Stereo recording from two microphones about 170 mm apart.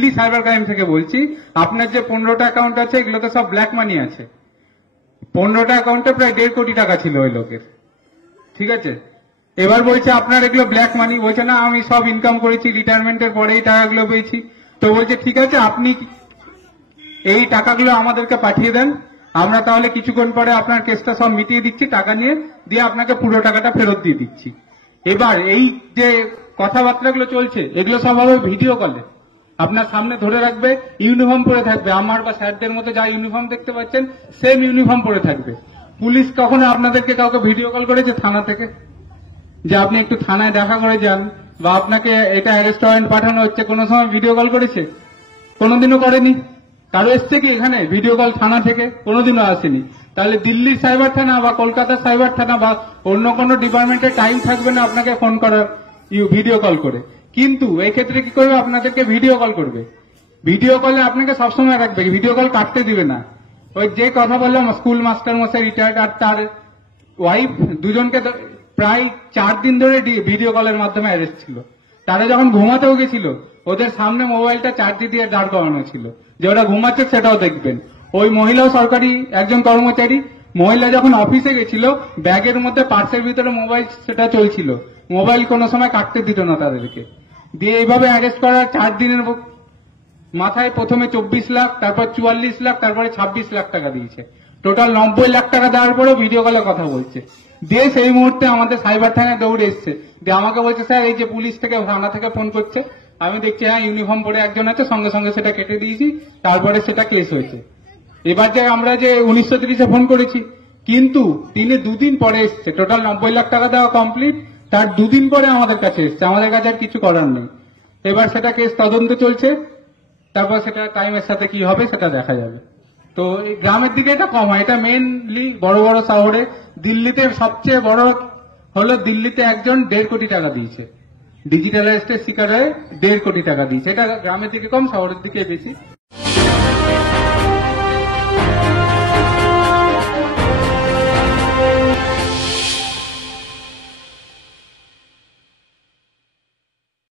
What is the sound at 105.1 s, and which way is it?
Speech, 30° left (ahead or behind).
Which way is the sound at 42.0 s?
30° left (ahead or behind).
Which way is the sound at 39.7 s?
30° left (ahead or behind).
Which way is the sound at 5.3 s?
25° left (ahead or behind).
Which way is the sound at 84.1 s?
30° left (ahead or behind).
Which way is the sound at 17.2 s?
25° left (ahead or behind).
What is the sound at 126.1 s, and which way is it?
A man's voice, 25° left (ahead or behind).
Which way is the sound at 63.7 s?
30° left (ahead or behind).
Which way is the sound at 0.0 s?
25° left (ahead or behind).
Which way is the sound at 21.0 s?
25° left (ahead or behind).